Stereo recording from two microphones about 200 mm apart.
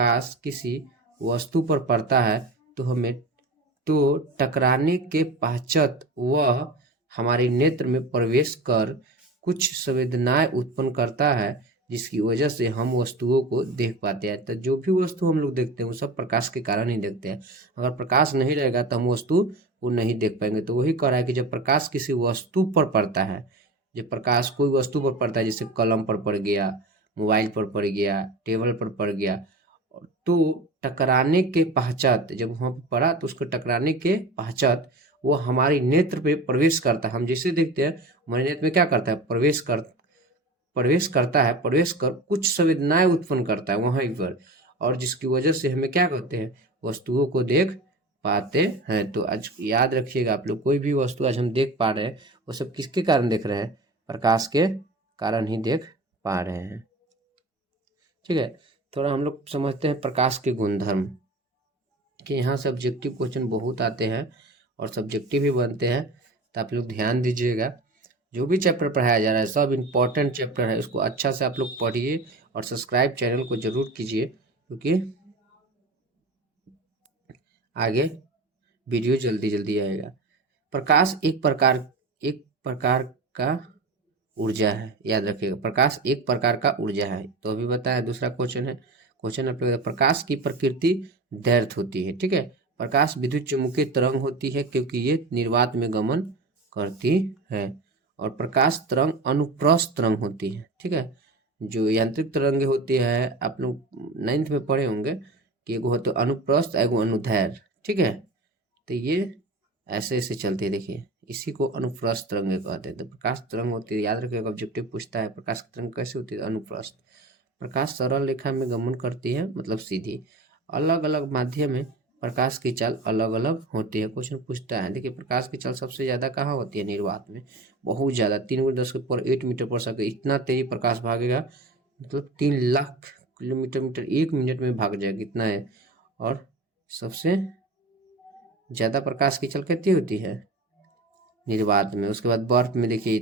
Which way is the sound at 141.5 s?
50° right (ahead or behind).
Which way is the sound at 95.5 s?
55° right (ahead or behind).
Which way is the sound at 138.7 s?
50° right (ahead or behind).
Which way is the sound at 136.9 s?
50° right (ahead or behind).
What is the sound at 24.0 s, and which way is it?
Speech, 50° right (ahead or behind).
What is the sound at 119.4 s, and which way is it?
A man's voice, 50° right (ahead or behind).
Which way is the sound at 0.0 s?
55° right (ahead or behind).